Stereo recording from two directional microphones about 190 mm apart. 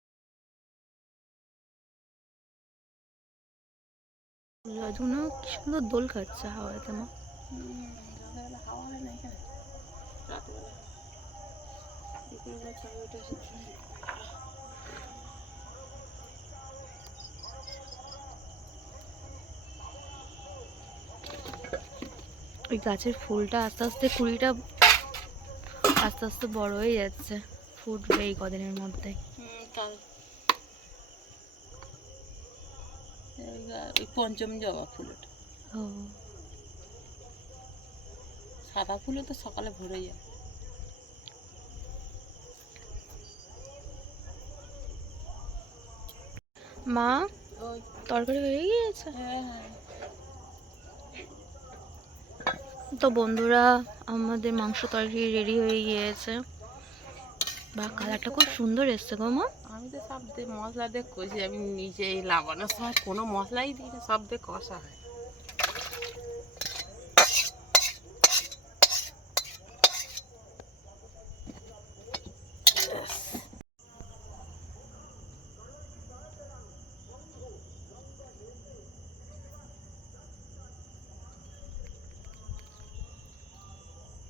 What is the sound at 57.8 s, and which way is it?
Speech, 10° right (ahead or behind).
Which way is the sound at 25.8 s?
15° left (ahead or behind).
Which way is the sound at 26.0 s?
5° right (ahead or behind).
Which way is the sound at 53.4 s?
Centre (ahead or behind).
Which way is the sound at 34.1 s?
60° left (ahead or behind).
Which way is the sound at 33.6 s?
55° left (ahead or behind).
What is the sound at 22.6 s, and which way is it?
Speech, 10° right (ahead or behind).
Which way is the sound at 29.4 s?
45° left (ahead or behind).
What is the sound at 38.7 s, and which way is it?
Speech, 55° left (ahead or behind).